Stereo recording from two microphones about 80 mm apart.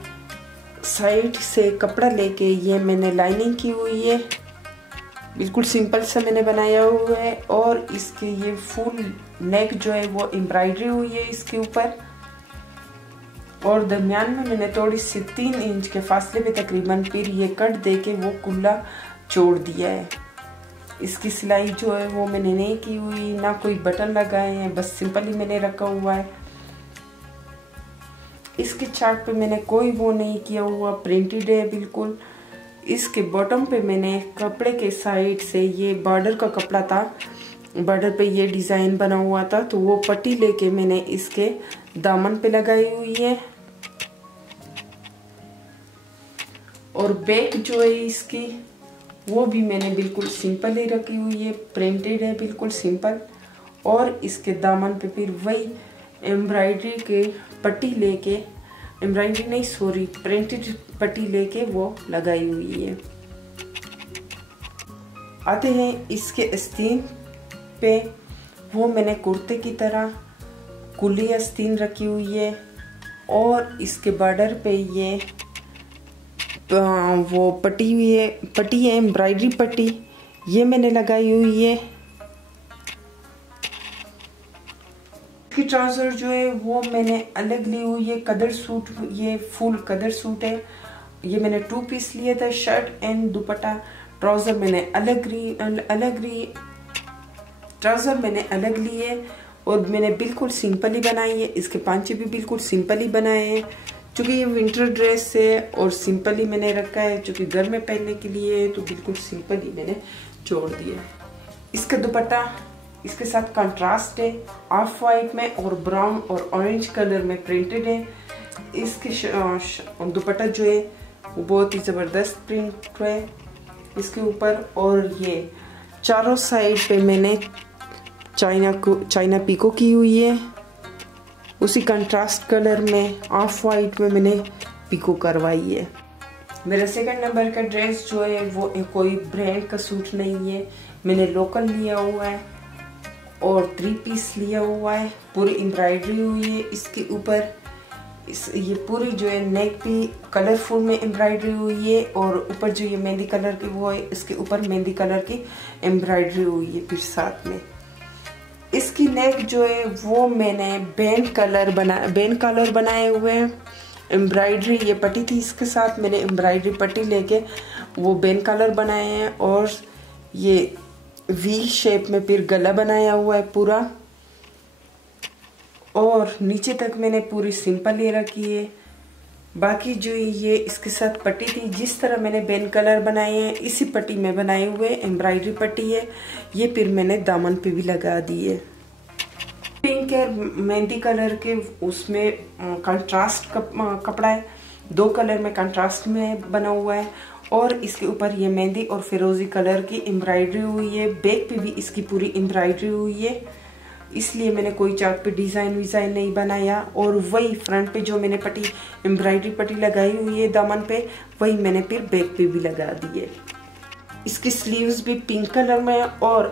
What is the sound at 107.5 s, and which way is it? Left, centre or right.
A woman's voice, right.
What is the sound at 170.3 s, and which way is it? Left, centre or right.
Speech, right.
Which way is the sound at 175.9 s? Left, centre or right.
Right.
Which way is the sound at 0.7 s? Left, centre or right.
Right.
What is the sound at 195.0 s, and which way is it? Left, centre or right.
A woman's voice, right.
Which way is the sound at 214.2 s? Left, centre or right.
Right.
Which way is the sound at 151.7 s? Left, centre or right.
Right.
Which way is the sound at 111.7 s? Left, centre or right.
Right.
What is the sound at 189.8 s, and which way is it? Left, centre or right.
Speech, right.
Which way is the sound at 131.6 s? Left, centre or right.
Right.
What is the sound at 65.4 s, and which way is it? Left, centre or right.
Speech, right.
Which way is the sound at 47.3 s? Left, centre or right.
Right.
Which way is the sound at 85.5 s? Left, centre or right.
Right.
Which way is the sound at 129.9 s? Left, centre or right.
Right.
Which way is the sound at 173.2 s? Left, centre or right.
Right.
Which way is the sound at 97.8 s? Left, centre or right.
Right.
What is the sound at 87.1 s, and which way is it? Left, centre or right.
A woman's voice, right.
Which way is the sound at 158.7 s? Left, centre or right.
Right.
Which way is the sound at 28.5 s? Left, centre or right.
Right.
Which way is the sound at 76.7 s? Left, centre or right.
Right.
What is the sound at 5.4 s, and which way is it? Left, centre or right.
A woman's voice, right.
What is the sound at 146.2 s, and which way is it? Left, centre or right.
Speech, right.